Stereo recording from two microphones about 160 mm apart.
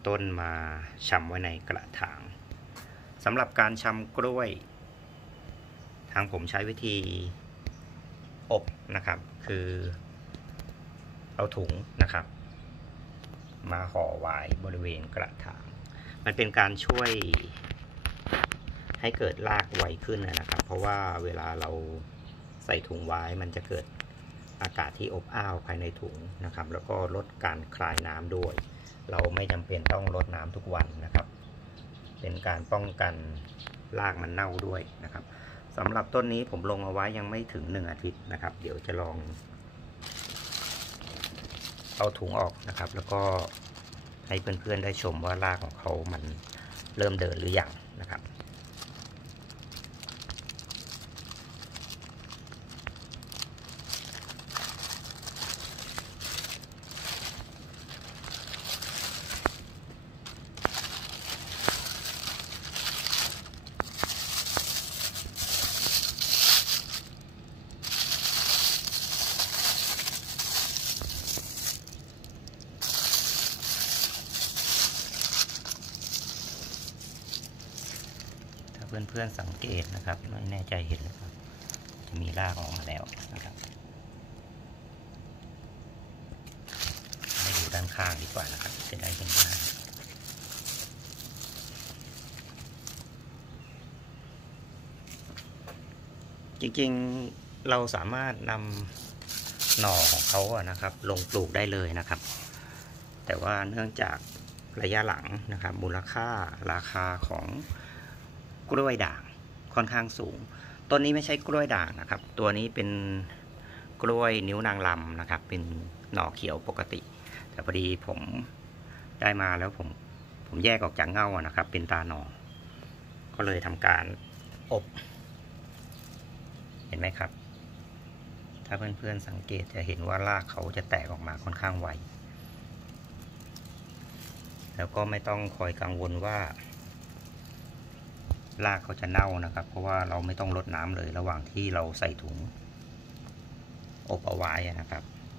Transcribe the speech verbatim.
ต้นมาชำไว้ในกระถางสำหรับการชำกล้วยทางผมใช้วิธีอบนะครับคือเอาถุงนะครับมาห่อไว้บริเวณกระถางมันเป็นการช่วยให้เกิดรากไวขึ้นนะครับเพราะว่าเวลาเราใส่ถุงไว้มันจะเกิดอากาศที่อบอ้าวภายในถุงนะครับแล้วก็ลดการคลายน้ำด้วยเราไม่จำเป็นต้องรดน้ำทุกวันนะครับเป็นการป้องกันรากมันเน่าด้วยนะครับสำหรับต้นนี้ผมลงเอาไว้ยังไม่ถึงหนึ่งอาทิตย์นะครับเดี๋ยวจะลองเอาถุงออกนะครับแล้วก็ให้เพื่อนๆได้ชมว่ารากของเขามันเริ่มเดินหรือยังนะครับเพื่อนๆสังเกตนะครับไม่แน่ใจเห็นหรือเปล่าจะมีรากออกมาแล้วนะครับให้ดูด้านข้างดีกว่านะครับจะได้เห็นรากจริงๆเราสามารถนำหน่อของเขาอะนะครับลงปลูกได้เลยนะครับแต่ว่าเนื่องจากระยะหลังนะครับมูลค่าราคาของกล้วยด่างค่อนข้างสูงต้นนี้ไม่ใช่กล้วยด่างนะครับตัวนี้เป็นกล้วยนิ้วนางลำนะครับเป็นหน่อเขียวปกติแต่พอดีผมได้มาแล้วผมผมแยกออกจากเง่านะครับเป็นตาหน่อก็เลยทำการอบเห็นไหมครับถ้าเพื่อนๆสังเกตจะเห็นว่ารากเขาจะแตกออกมาค่อนข้างไวแล้วก็ไม่ต้องคอยกังวลว่ารากเขาจะเน่านะครับเพราะว่าเราไม่ต้องรดน้ำเลยระหว่างที่เราใส่ถุงอบเอาไว้นะครับ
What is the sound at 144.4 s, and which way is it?
Speech, 10° left (ahead or behind).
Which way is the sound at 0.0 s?
5° left (ahead or behind).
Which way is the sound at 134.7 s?
5° left (ahead or behind).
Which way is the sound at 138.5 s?
5° left (ahead or behind).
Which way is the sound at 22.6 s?
15° left (ahead or behind).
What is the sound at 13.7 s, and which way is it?
Speech, 15° right (ahead or behind).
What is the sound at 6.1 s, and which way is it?
Speech, centre (ahead or behind).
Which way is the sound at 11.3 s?
Centre (ahead or behind).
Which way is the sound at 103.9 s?
10° left (ahead or behind).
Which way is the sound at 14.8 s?
5° left (ahead or behind).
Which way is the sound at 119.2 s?
10° left (ahead or behind).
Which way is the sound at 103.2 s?
5° left (ahead or behind).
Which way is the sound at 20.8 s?
15° left (ahead or behind).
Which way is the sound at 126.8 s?
10° left (ahead or behind).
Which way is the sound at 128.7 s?
5° left (ahead or behind).